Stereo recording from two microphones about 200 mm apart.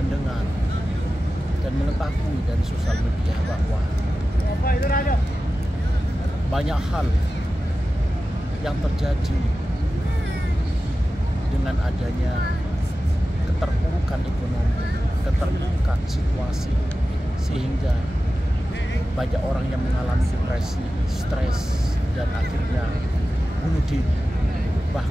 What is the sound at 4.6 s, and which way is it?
Speech, 45° left (ahead or behind).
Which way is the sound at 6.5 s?
Centre (ahead or behind).